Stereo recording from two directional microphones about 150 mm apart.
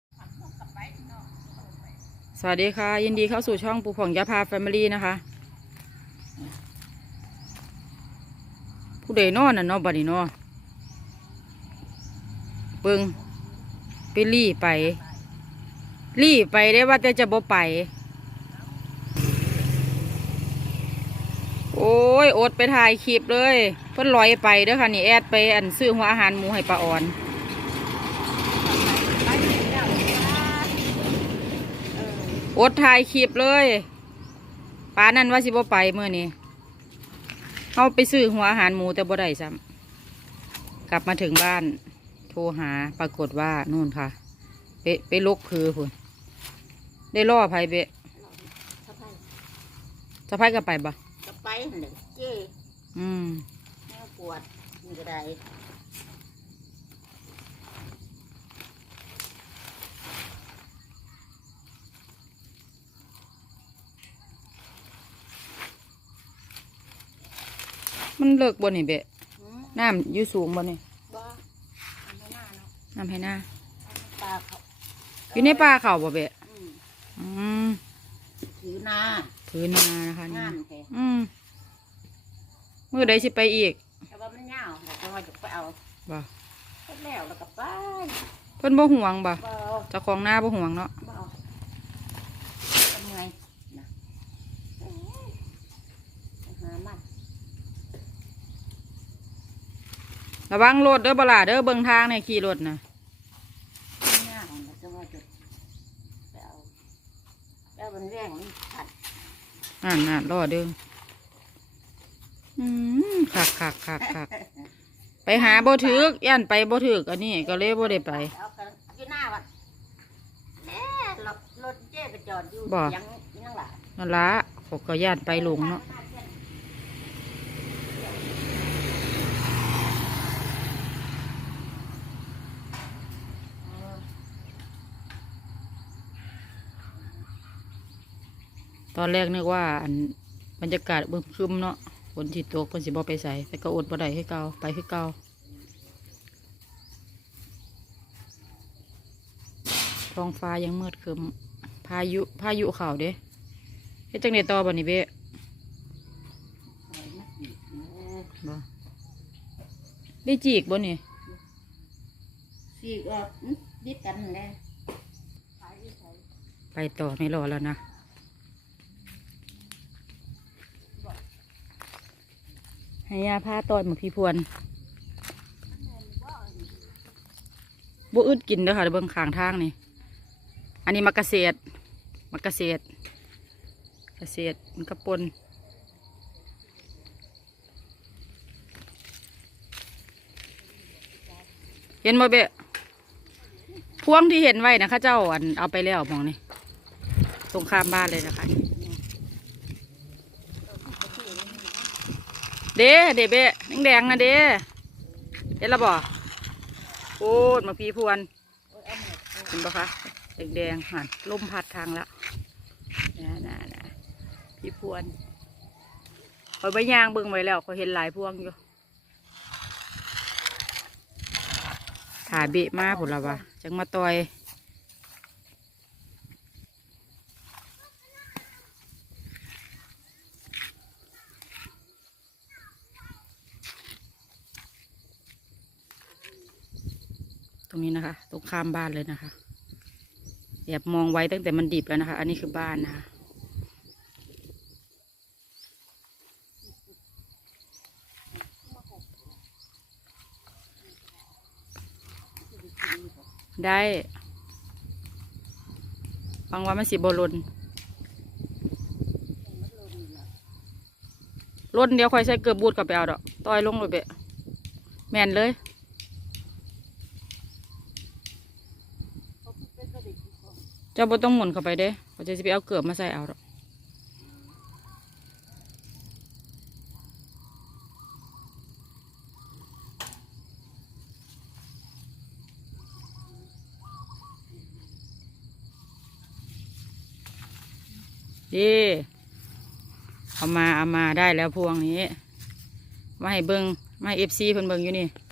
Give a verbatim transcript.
สวัสดีค่ะยินดีเข้าสู่ช่องปูผ่องยาพาแฟมิลี่นะคะผู้ใดนอนน่ะเนาะบัดนี้เนาะเบิ่งไปรีไปรีไปได้ว่าแต่จะบ่ไปโอ้ยอดไปถ่ายคลิปเลยเพิ่นลอยไปเด้อค่ะนี่แอดไปอันซื้อหัวอาหารหมูให้ป้าอ่อนอดถ่ายคลิปเลยป้านั่นว่าสิบ่ไปเมื่อนี้เขาไปซื้อหัวอาหารหมูแต่บ่ได้ซ้ำกลับมาถึงบ้านโทรหาปรากฏว่านู่นค่ะไปไปลกคือคุณได้ล่อไผเบะสะพายกับไปบ่กับไปหนึ่งเจ้อืมแม่ปวดนี่ก็ได้มันเลิกบนนี่เบะน้ำอยู่สูงบนนี่น้ำให้หน้าอยู่ในป่าเขาบ่เบะอืมถือนาถือนานะคะนี่อืมเมื่อใดสิไปอีกแต่ว่ามันยาวแต่ว่าจะไปเอาบ่เพิ่นแล้วแล้วก็ไปเพิ่นบ่ห่วงบ่เจ้าของหน้าบ่ห่วงเนาะทำไงนะหามันระวังรถเด้อบ่ล่ะเด้อเบิ่งทางเนี่ยขี่รถนะยาวแล้วจะว่าจะไปเอาแล้วมันแรงมันขัดอ่านอ่านรอเด้ออืมคักคักคักคักไปหาบ่ถึกย่านไปบ่ถึกอันนี้ก็เลยบ่ได้ไปอยู่หน้าวัดแน่รถเจ๊ไปจอดอยู่ยังนั่งหล่ะนั่นละผมก็ย่านไปหลงเนาะตอนแรกนึกว่าอันบรรยากาศบึ้มครึมเนาะฝนที่ตกฝนสิบ่ไปใส่แต่ก็อดบ่ได้ให้เก่าไปให้เก่าท้องฟ้ายังมืดครึมพายุพายุเข่าเด้เฮ็ดจังได๋ต่อบัดนี้เบ้บ่ได้จีกบ่นี่จีกออกดิดกันแล้ไปต่อไม่รอแล้วนะให้ยาผ้าต้อนหมกพี่พวนบุอึดกินเด้อค่ะเบื้องข้างทางนี่อันนี้มักเกษตรมักเกษตรเกษตรมันกระปนเห็นบ่เบะพวงที่เห็นไว้นะข้าเจ้าอันเอาไปแล้วมองนี่ตรงข้ามบ้านเลยนะคะเด้เด้เบะแดงๆนะเด้เห็นแล้วบ่โอ้ยมาพี่พวนเห็นปะคะแดงๆหันลมพัดทางแล้วนะนะนะพี่พวนคอยใบยางเบิ่งไว้แล้วเขาเห็นหลายพวงอยู่ถ่ายเบะมาผุดละวะจังมาต่อยตรงนี้นะคะตรงข้ามบ้านเลยนะคะแอบมองไว้ตั้งแต่มันดิบแล้วนะคะอันนี้คือบ้านนะคะได้บางวันมันสีโบลนรถเดียวค่อยใช้เกือบบูดกับไปเอาดอกต่อยลงเลยเบะแมนเลยเจ้าบ่ต้องหมุนเข้าไปเด้เขาจะไปเอาเกือบมาใส่เอาหรอกดีเอามาเอามาได้แล้วพวงนี้มาให้เบิ้งมาให้เอฟซีเพิ่นเบิ้งอยู่นี่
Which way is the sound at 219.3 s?
40° left (ahead or behind).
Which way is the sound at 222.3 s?
5° left (ahead or behind).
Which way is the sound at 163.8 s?
75° left (ahead or behind).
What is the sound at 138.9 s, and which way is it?
Speech, 5° left (ahead or behind).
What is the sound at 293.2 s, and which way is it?
Speech, 5° right (ahead or behind).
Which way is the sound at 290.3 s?
5° left (ahead or behind).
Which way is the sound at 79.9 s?
Centre (ahead or behind).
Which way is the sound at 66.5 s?
Centre (ahead or behind).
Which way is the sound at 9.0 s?
5° right (ahead or behind).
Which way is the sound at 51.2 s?
15° left (ahead or behind).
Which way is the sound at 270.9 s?
Centre (ahead or behind).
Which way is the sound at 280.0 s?
20° left (ahead or behind).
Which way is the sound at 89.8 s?
5° right (ahead or behind).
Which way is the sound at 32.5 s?
5° right (ahead or behind).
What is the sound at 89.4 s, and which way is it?
Speech, 10° left (ahead or behind).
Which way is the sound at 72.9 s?
10° right (ahead or behind).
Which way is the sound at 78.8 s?
25° left (ahead or behind).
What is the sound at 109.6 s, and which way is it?
Speech, centre (ahead or behind).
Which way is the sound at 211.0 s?
20° left (ahead or behind).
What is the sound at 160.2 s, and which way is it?
Speech, 5° left (ahead or behind).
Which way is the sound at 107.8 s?
5° left (ahead or behind).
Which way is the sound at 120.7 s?
10° left (ahead or behind).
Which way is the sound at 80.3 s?
20° left (ahead or behind).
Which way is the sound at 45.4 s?
Centre (ahead or behind).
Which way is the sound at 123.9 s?
10° left (ahead or behind).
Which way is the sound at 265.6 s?
50° right (ahead or behind).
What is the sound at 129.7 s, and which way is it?
Vehicle, 45° right (ahead or behind).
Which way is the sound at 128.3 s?
85° right.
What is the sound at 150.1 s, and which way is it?
Speech, 5° left (ahead or behind).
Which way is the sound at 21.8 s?
5° right (ahead or behind).